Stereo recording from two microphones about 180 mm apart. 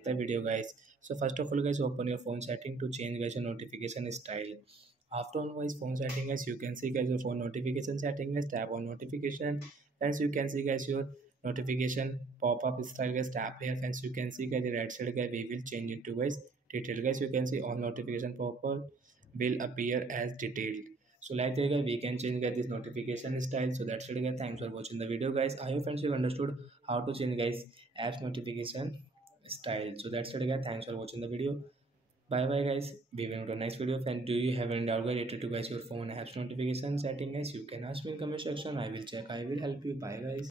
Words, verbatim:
the video guys. So first of all guys, open your phone setting to change guys your notification style. After on guys phone setting guys, you can see guys your phone notification setting guys, tap on notification. Friends, you can see guys your notification pop-up style guys, tap here. Friends, you can see guys the right side guys, we will change it to guys detailed guys. You can see all notification pop-up will appear as detailed. So like that guys, we can change guys this notification style. So that's it guys, thanks for watching the video guys. I hope friends you understood how to change guys apps notification style. So that's it guys, thanks for watching the video. Bye bye guys, we will meet in the next video. And do you have any doubt related to guys your phone apps notification setting guys, you can ask me in comment section. I will check, I will help you. Bye guys.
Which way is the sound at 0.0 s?
40° right (ahead or behind).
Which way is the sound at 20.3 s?
45° right (ahead or behind).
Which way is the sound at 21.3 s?
35° right (ahead or behind).